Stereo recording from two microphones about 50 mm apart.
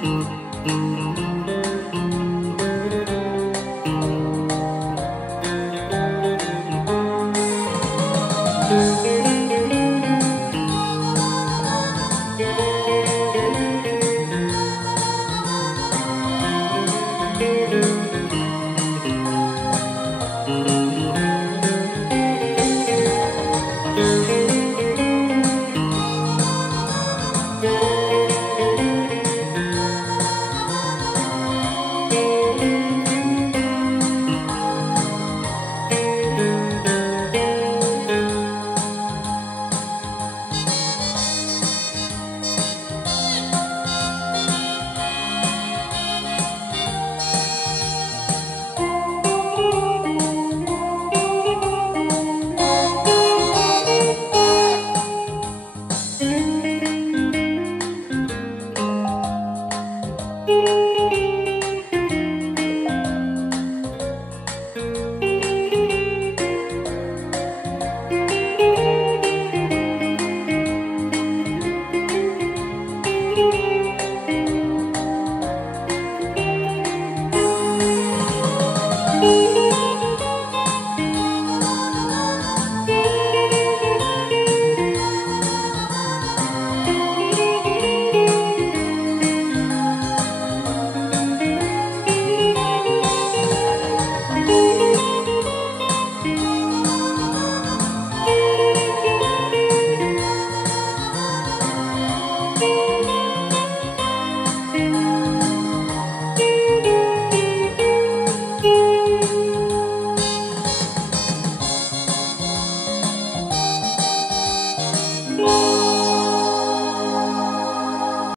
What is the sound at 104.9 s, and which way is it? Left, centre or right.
Music, left.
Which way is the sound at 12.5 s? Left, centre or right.
Left.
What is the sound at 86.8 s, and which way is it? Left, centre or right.
Music, left.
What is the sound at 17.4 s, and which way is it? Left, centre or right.
Music, left.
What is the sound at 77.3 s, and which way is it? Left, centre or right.
Music, left.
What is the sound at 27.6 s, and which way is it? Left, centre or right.
Music, left.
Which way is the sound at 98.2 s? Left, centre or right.
Left.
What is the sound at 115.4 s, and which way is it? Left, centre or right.
Music, left.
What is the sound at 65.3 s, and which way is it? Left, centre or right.
Music, left.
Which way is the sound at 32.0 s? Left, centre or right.
Left.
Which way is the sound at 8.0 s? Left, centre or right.
Left.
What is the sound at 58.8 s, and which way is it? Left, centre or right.
Music, left.